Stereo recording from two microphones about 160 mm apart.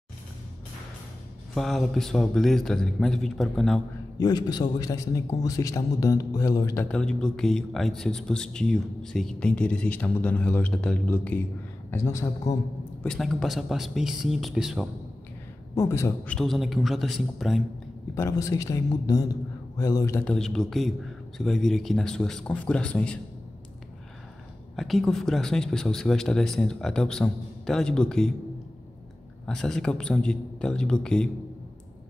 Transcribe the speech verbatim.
Fala pessoal, beleza? Trazendo aqui mais um vídeo para o canal. E hoje pessoal, eu vou estar ensinando como você está mudando o relógio da tela de bloqueio aí do seu dispositivo. Sei que tem interesse em estar mudando o relógio da tela de bloqueio, mas não sabe como. Vou ensinar aqui um passo a passo bem simples pessoal. Bom pessoal, estou usando aqui um J cinco Prime. E para você estar aí mudando o relógio da tela de bloqueio, você vai vir aqui nas suas configurações. Aqui em configurações pessoal, você vai estar descendo até a opção tela de bloqueio. Acesse aqui a opção de tela de bloqueio.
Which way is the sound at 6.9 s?
5° left (ahead or behind).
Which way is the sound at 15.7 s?
20° left (ahead or behind).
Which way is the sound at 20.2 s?
5° left (ahead or behind).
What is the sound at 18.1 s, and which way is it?
Speech, 20° left (ahead or behind).